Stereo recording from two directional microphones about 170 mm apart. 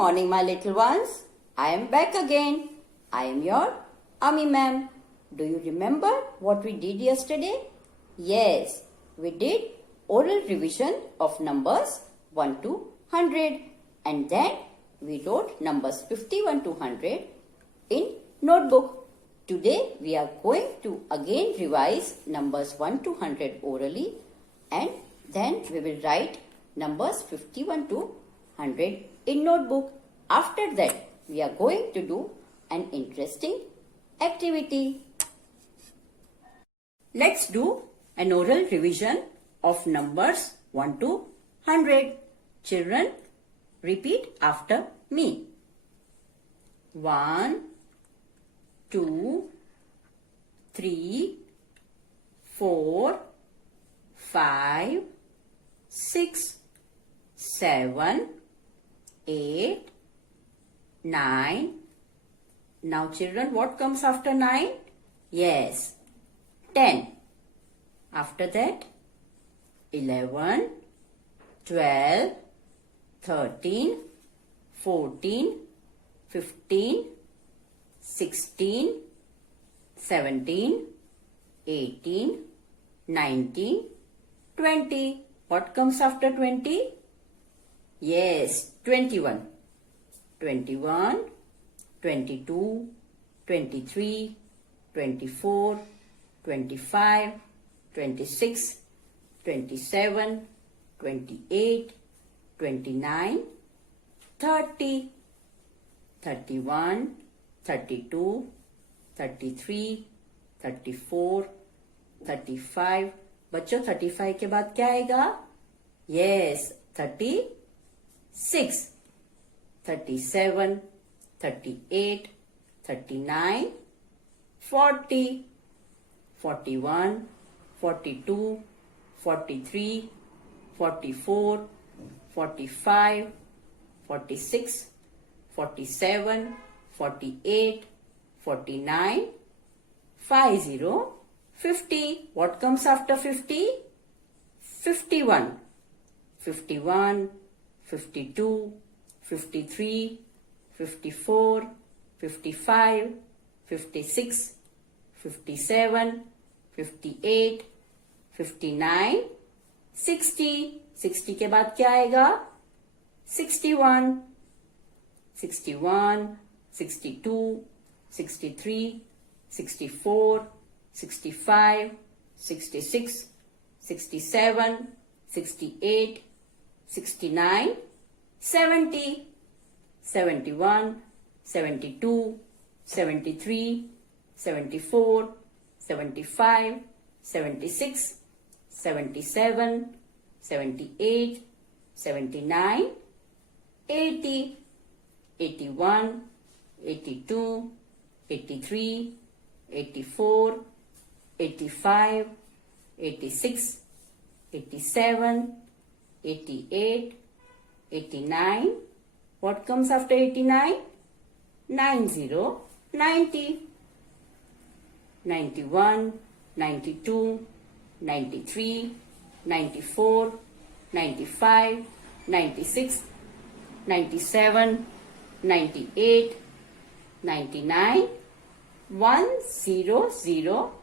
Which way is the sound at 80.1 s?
70° right (ahead or behind).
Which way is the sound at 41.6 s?
85° right.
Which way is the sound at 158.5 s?
70° right (ahead or behind).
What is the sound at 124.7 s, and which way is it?
Speech, 65° right (ahead or behind).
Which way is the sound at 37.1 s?
65° right (ahead or behind).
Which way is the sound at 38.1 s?
75° right (ahead or behind).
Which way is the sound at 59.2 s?
70° right (ahead or behind).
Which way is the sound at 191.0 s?
65° right (ahead or behind).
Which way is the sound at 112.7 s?
70° right (ahead or behind).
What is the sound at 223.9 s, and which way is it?
A woman's voice, 70° right (ahead or behind).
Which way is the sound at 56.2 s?
80° right.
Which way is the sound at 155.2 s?
60° right (ahead or behind).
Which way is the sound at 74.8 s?
60° right (ahead or behind).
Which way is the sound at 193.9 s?
65° right (ahead or behind).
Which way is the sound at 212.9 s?
65° right (ahead or behind).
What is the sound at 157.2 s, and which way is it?
A woman's voice, 70° right (ahead or behind).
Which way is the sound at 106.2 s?
70° right (ahead or behind).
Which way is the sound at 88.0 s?
65° right (ahead or behind).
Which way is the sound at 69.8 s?
70° right (ahead or behind).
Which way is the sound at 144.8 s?
70° right (ahead or behind).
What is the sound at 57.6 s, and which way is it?
A woman's voice, 65° right (ahead or behind).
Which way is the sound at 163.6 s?
65° right (ahead or behind).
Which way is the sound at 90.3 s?
70° right (ahead or behind).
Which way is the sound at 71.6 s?
70° right (ahead or behind).